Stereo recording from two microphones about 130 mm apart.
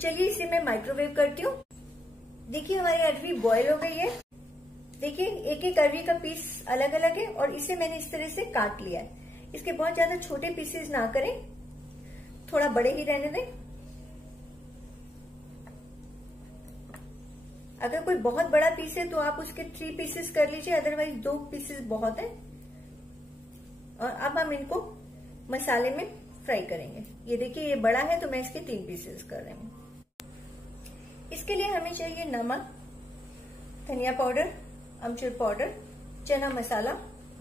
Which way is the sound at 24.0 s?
15° left (ahead or behind).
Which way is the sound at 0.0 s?
15° left (ahead or behind).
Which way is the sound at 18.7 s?
15° left (ahead or behind).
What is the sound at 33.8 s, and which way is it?
A woman's voice, 15° left (ahead or behind).